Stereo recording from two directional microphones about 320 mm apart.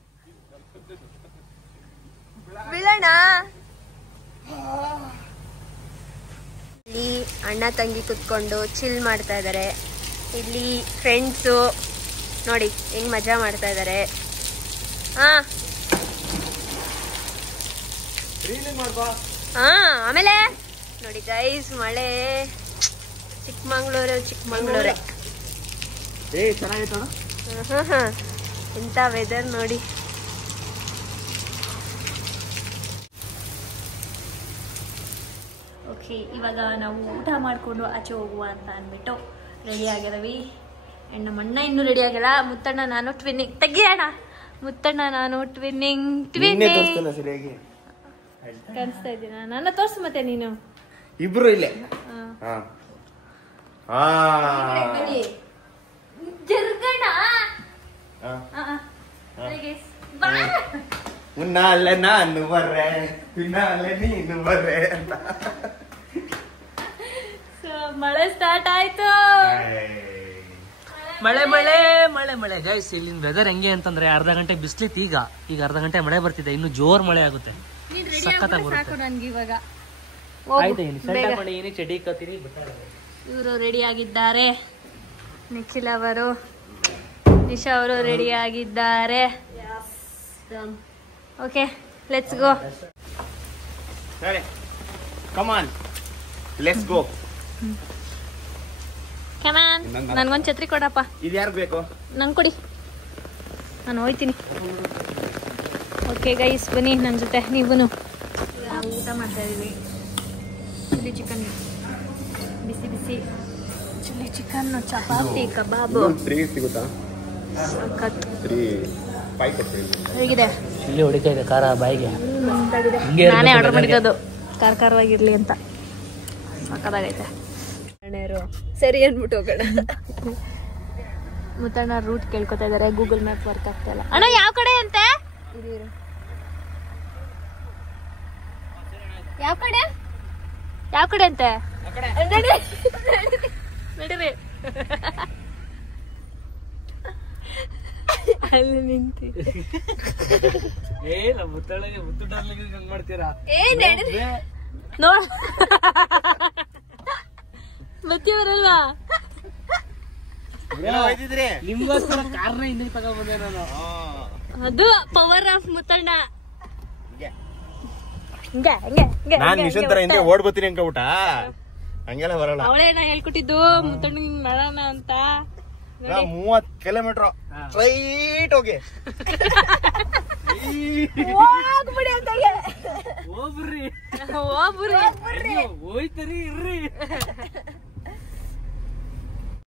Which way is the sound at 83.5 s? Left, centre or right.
Centre.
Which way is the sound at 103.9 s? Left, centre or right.
Centre.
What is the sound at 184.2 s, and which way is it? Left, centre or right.
A woman's voice, centre.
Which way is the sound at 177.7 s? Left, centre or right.
Centre.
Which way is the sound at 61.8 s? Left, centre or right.
Centre.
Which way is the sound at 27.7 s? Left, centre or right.
Centre.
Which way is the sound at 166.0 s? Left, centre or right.
Left.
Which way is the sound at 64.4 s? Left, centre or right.
Centre.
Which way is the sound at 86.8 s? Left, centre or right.
Centre.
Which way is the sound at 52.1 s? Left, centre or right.
Centre.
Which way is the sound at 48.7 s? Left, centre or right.
Centre.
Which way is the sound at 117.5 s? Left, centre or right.
Centre.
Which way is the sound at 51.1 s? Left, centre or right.
Right.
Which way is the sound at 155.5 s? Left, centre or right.
Centre.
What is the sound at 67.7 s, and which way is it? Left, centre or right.
Speech, centre.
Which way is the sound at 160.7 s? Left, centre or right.
Centre.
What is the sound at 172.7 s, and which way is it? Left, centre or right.
A woman's voice, left.